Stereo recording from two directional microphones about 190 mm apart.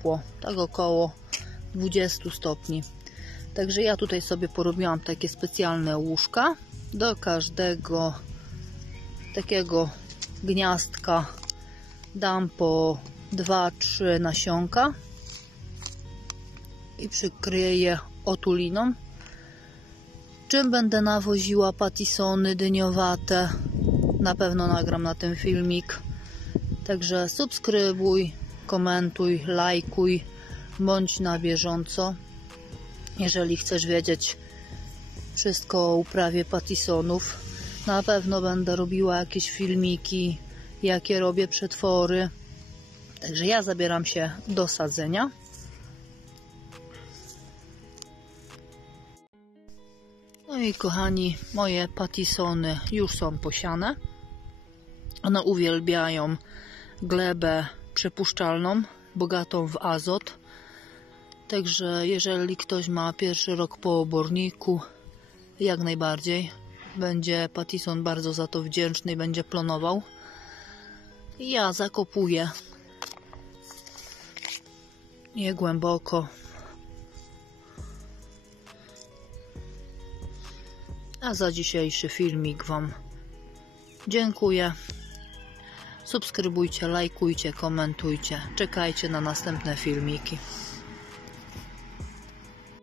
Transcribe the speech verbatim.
ciepło, tak około dwudziestu stopni. Także ja tutaj sobie porobiłam takie specjalne łóżka. Do każdego takiego gniazdka dam po dwa trzy nasionka i przykryję otuliną. Czym będę nawoziła patisony dyniowate, na pewno nagram na tym filmik. Także subskrybuj, komentuj, lajkuj, bądź na bieżąco. Jeżeli chcesz wiedzieć wszystko o uprawie patisonów, na pewno będę robiła jakieś filmiki, jakie robię przetwory. Także ja zabieram się do sadzenia. No i kochani, moje patisony już są posiane. One uwielbiają glebę przepuszczalną, bogatą w azot. Także jeżeli ktoś ma pierwszy rok po oborniku, jak najbardziej będzie patison bardzo za to wdzięczny i będzie plonował. Ja zakopuję je głęboko. A za dzisiejszy filmik Wam dziękuję. Subskrybujcie, lajkujcie, komentujcie. Czekajcie na następne filmiki.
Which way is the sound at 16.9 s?
15° right (ahead or behind).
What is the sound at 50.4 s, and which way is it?
Music, centre (ahead or behind).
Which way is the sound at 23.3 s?
15° right (ahead or behind).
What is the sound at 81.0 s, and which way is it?
Speech, centre (ahead or behind).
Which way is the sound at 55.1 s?
Centre (ahead or behind).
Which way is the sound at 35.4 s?
20° right (ahead or behind).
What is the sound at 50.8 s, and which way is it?
Speech, centre (ahead or behind).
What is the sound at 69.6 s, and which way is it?
Speech, 5° right (ahead or behind).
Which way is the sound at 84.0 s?
Centre (ahead or behind).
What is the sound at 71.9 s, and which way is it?
Music, 5° right (ahead or behind).